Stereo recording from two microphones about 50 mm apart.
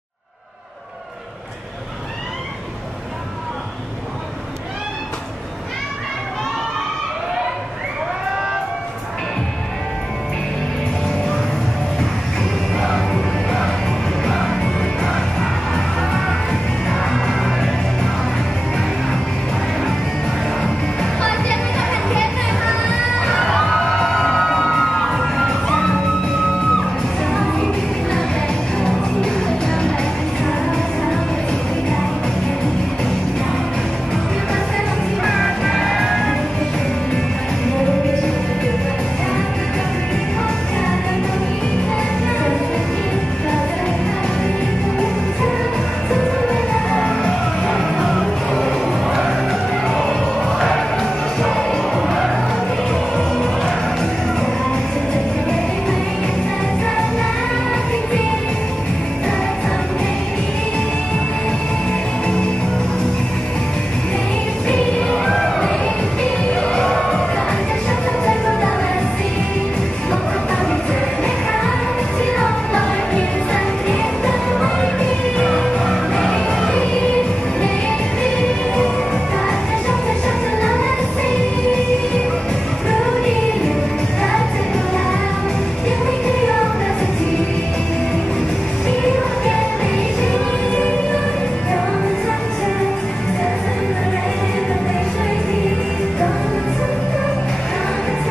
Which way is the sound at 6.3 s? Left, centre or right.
Centre.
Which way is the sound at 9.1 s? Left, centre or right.
Centre.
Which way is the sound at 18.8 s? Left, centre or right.
Centre.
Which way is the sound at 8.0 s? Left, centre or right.
Centre.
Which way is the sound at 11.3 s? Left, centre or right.
Centre.